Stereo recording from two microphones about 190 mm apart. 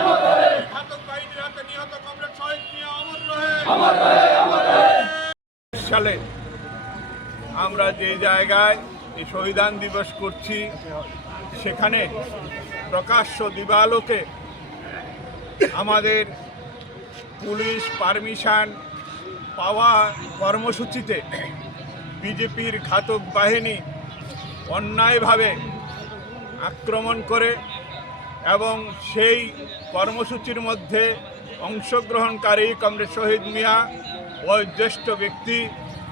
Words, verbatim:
সালে আমরা যে জায়গায় এই শহীদান দিবস করছি সেখানে প্রকাশ্য দিবালোকে আমাদের পুলিশ পারমিশন পাওয়া কর্মসূচিতে বিজেপির ঘাতক বাহিনী অন্যায়ভাবে আক্রমণ করে এবং সেই কর্মসূচির মধ্যে অংশগ্রহণকারী কমরেড শহীদ মিয়া বয়োজ্যেষ্ঠ ব্যক্তি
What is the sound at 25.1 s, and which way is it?
Speech, 35° left (ahead or behind).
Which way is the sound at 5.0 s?
5° left (ahead or behind).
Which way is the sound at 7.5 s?
30° left (ahead or behind).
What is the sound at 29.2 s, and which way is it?
Speech, 30° left (ahead or behind).